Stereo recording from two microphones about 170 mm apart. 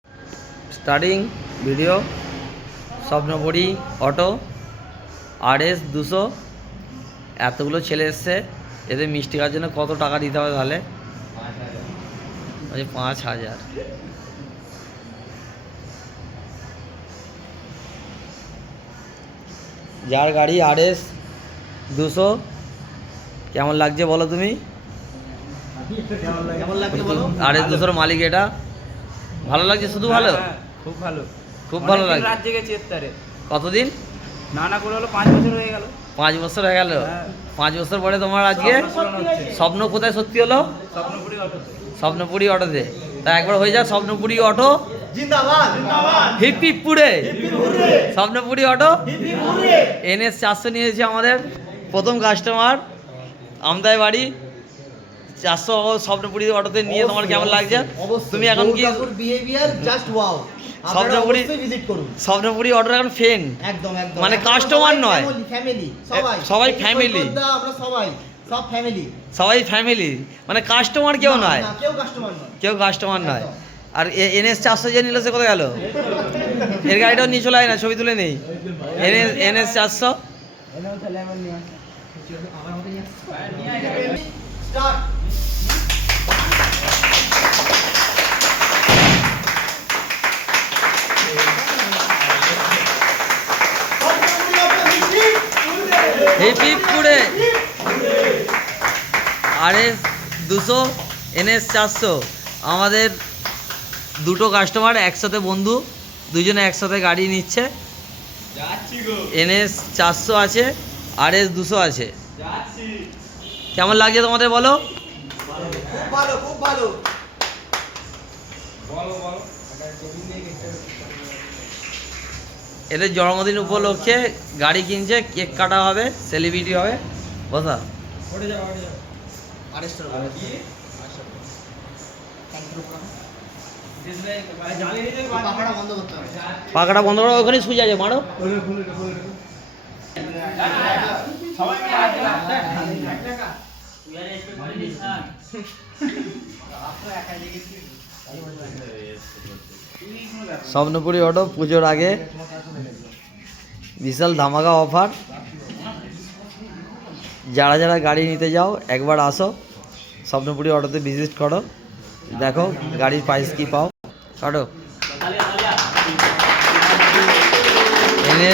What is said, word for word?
Starting video স্বপ্নপুরী auto আর S দুশো এতগুলো ছেলে এসছে, এদের মিষ্টি খাওয়ার জন্য কত টাকা দিতে হবে তাহলে? ওই পাঁচ হাজার। যার গাড়ি আর এস দুশো, কেমন লাগছে বলো তুমি? আর এস দুশোর মালিক এটা, ভালো লাগছে? শুধু ভালো? খুব ভালো, খুব ভালো লাগছে। রাজ্যে গেছি এর কতদিন? না না করে হলো পাঁচ বছর হয়ে গেল। পাঁচ বছর হয়ে গেল। পাঁচ বছর পরে তোমার আজকে স্বপ্ন কোথায় সত্যি হলো? স্বপ্নপুরী অটোতে। স্বপ্নপুরী অটোতে। তা একবার হয়ে যাক স্বপ্নপুরী অটো জিন্দাবাদ, হিপ হিপ পুরে স্বপ্নপুরী অটো। এন এস চারশো নিয়েছি আমাদের প্রথম কাস্টমার, আমদাই বাড়ি চারশো স্বপ্নপুরী অটোতে নিয়ে তোমার কেমন লাগছে? তুমি এখন কি স্বপ্নপুরী স্বপ্নপুরী অটোর এখন ফ্রেন্ড, একদম একদম মানে কাস্টমার নয়, ফ্যামিলি, সবাই সবাই ফ্যামিলি, আমরা সবাই সব ফ্যামিলি, সবাই ফ্যামিলি মানে কাস্টমার কেউ নয়, কেউ কাস্টমার নয়, কেউ কাস্টমার নয়। আর এন এস চারশো যে নিল সে কোথায় গেল? এর গাড়িটাও নিয়ে চলে আয় না, ছবি তুলে নেই। এন এস এন এস চারশো হিপ হিপ পুরে আর এস দুশো এন এস চারশো আমাদের দুটো কাস্টমার একসাথে, বন্ধু দুজনে একসাথে গাড়ি নিচ্ছে। এন এস চারশো আছে, আর এস দুশো আছে। কেমন লাগছে তোমাদের বলো? খুব ভালো, খুব ভালো। এদের জন্মদিন উপলক্ষে গাড়ি কিনছে, কেক কাটা হবে, সেলিব্রিটি হবে। বসা পাখাটা বন্ধ করো, ওখানে সুইচ আছে, মারো। স্বপ্নপুরী অটো পুজোর আগে বিশাল ধামাকা অফার, যারা যারা গাড়ি নিতে যাও একবার আসো, স্বপ্নপুরী অটোতে ভিজিট করো, দেখো গাড়ির প্রাইস কি পাও। কাটো।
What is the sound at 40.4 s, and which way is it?
A man's voice, 10° right (ahead or behind).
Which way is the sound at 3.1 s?
15° left (ahead or behind).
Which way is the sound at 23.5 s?
20° left (ahead or behind).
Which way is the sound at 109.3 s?
Centre (ahead or behind).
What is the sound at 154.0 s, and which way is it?
A man's voice, 20° left (ahead or behind).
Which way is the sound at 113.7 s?
5° left (ahead or behind).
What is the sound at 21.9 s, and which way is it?
A man's voice, 20° left (ahead or behind).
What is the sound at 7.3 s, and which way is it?
A man's voice, 10° left (ahead or behind).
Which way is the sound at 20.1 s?
40° left (ahead or behind).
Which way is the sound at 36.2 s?
Centre (ahead or behind).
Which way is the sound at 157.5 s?
20° left (ahead or behind).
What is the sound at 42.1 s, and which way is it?
A man's voice, centre (ahead or behind).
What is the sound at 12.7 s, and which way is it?
A man's voice, 5° left (ahead or behind).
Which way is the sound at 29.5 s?
5° left (ahead or behind).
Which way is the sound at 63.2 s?
5° left (ahead or behind).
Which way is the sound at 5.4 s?
10° left (ahead or behind).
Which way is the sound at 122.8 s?
Centre (ahead or behind).